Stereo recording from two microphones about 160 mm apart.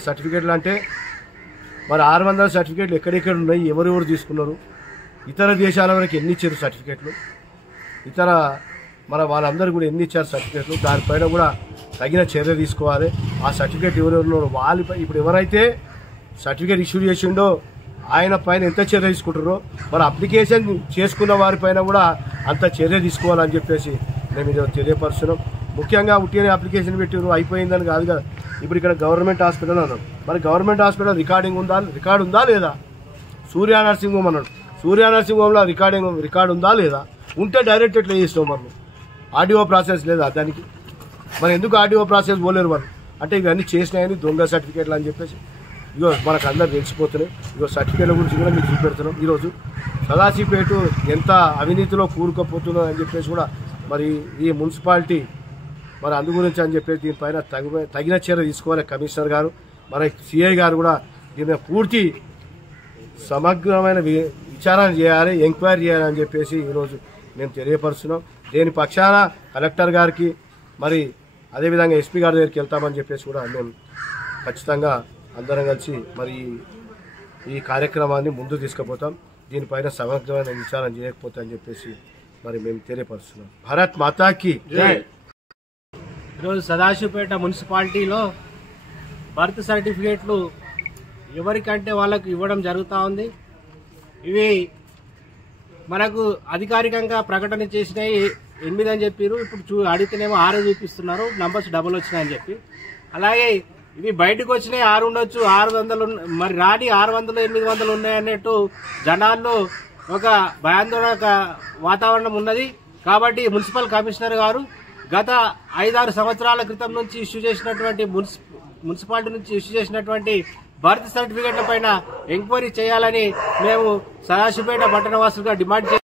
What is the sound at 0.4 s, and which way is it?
A man's voice, centre (ahead or behind).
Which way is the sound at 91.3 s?
Centre (ahead or behind).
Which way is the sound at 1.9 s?
Centre (ahead or behind).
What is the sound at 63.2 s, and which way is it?
Speech, centre (ahead or behind).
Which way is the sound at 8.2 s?
Centre (ahead or behind).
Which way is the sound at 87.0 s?
Centre (ahead or behind).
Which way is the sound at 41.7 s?
5° left (ahead or behind).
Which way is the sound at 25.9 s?
Centre (ahead or behind).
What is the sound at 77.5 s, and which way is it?
Speech, centre (ahead or behind).